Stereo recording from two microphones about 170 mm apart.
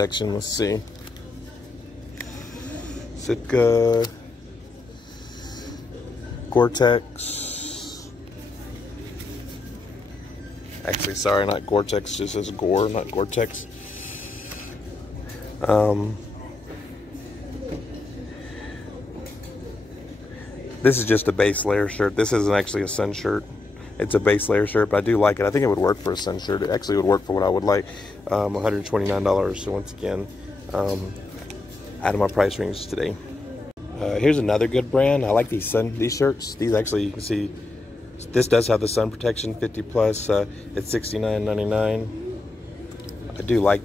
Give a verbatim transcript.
Section, let's see. Sitka, Gore-Tex. Actually, sorry, not Gore-Tex, just says Gore, not Gore-Tex. Um, this is just a base layer shirt. This isn't actually a sun shirt. It's a base layer shirt, but I do like it. I think it would work for a sun shirt. It actually would work for what I would like. Um, one hundred twenty-nine dollars. So once again, um, out of my price range today. Uh, here's another good brand. I like these sun these shirts. These actually, you can see, this does have the sun protection fifty plus. Uh, it's sixty-nine ninety-nine. I do like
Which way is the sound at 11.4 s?
35° left (ahead or behind).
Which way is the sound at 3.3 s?
5° left (ahead or behind).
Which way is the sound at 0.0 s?
25° left (ahead or behind).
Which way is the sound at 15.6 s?
5° left (ahead or behind).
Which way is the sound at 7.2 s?
40° left (ahead or behind).